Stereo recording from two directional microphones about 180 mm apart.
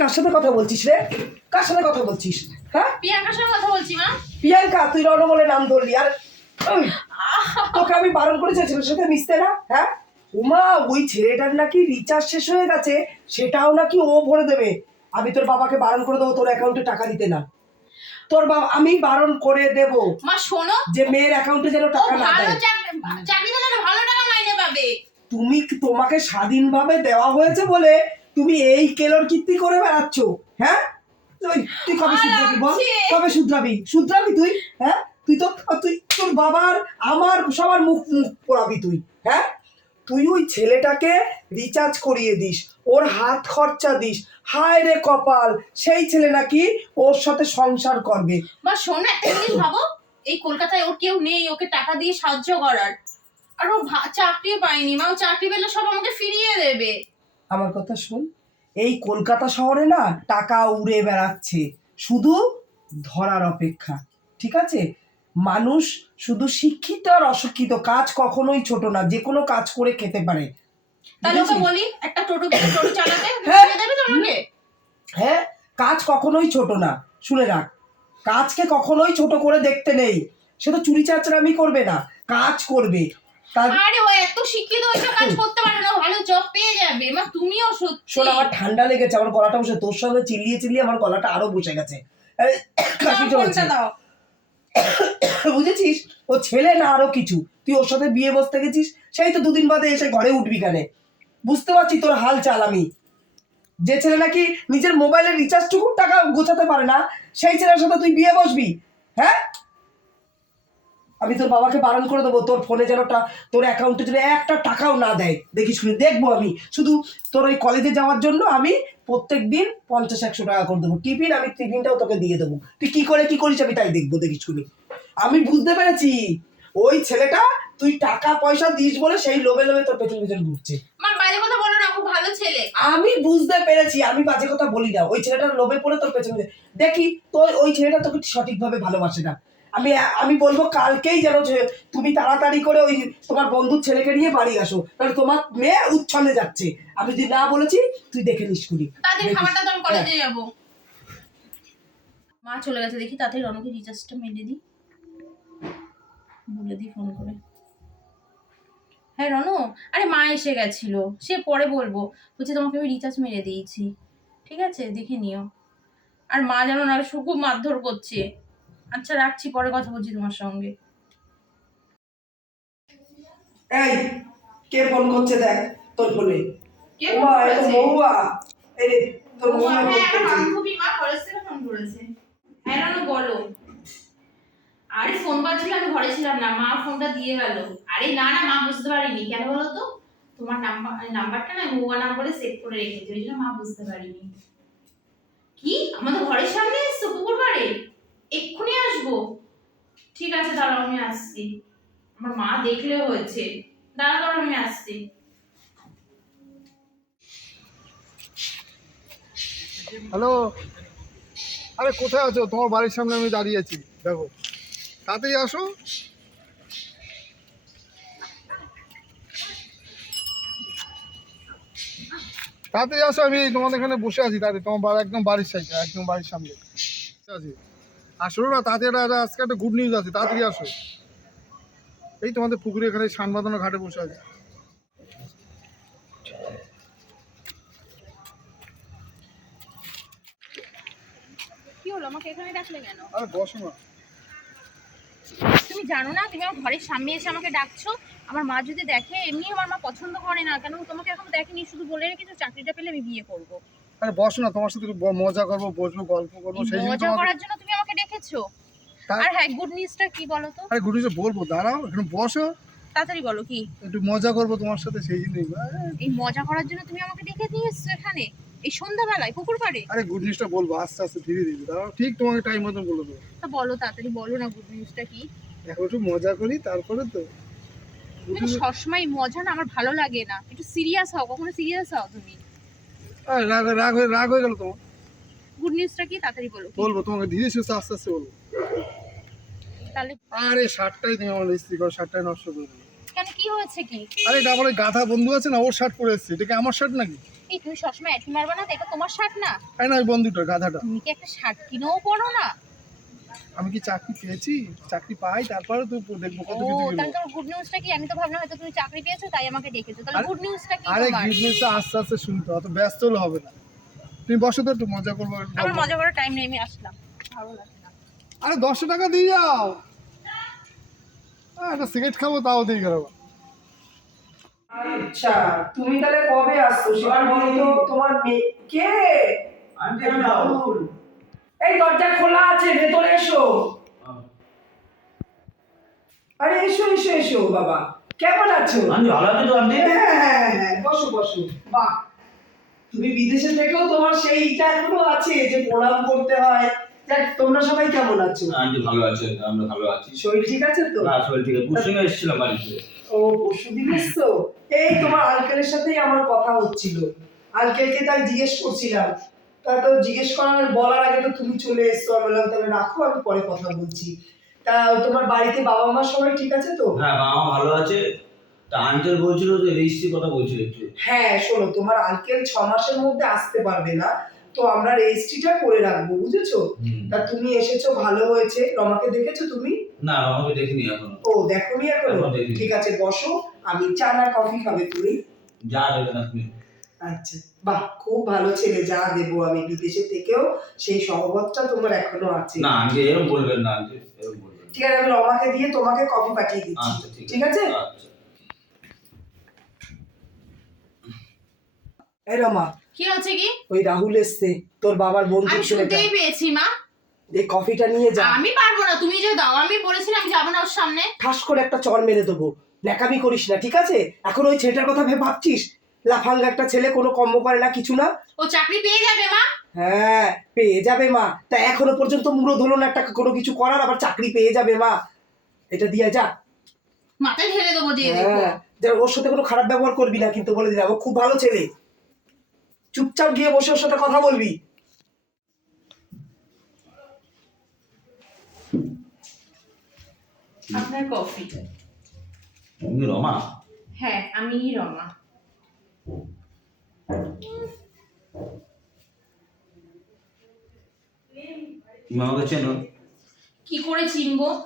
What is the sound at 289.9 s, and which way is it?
A woman's voice, centre (ahead or behind).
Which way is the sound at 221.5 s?
65° left (ahead or behind).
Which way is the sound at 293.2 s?
5° right (ahead or behind).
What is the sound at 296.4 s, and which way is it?
Speech, 30° right (ahead or behind).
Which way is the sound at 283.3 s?
5° right (ahead or behind).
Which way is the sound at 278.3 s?
5° right (ahead or behind).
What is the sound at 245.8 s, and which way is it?
A woman's voice, centre (ahead or behind).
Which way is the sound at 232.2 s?
15° left (ahead or behind).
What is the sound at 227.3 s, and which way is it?
A man's voice, centre (ahead or behind).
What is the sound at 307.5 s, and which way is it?
Speech, 5° right (ahead or behind).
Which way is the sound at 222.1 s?
60° left (ahead or behind).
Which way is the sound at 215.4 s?
Centre (ahead or behind).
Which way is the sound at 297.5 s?
5° right (ahead or behind).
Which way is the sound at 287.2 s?
10° right (ahead or behind).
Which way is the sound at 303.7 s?
10° right (ahead or behind).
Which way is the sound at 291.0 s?
30° right (ahead or behind).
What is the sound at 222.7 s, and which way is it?
A man's voice, 5° right (ahead or behind).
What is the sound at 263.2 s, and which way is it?
Speech, centre (ahead or behind).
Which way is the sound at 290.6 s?
10° right (ahead or behind).